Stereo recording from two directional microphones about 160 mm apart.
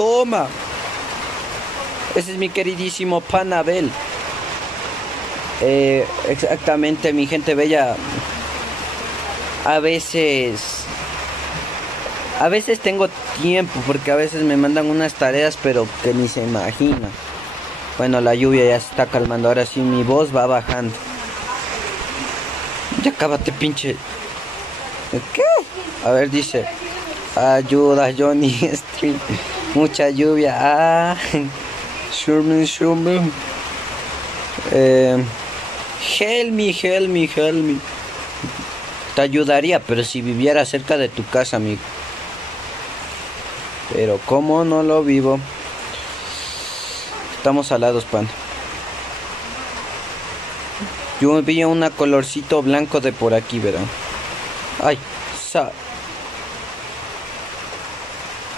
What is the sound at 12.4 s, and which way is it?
Speech, 5° left (ahead or behind).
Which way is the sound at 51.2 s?
Centre (ahead or behind).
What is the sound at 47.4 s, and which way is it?
Speech, 5° left (ahead or behind).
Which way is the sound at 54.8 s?
5° left (ahead or behind).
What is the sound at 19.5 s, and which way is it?
Speech, 10° left (ahead or behind).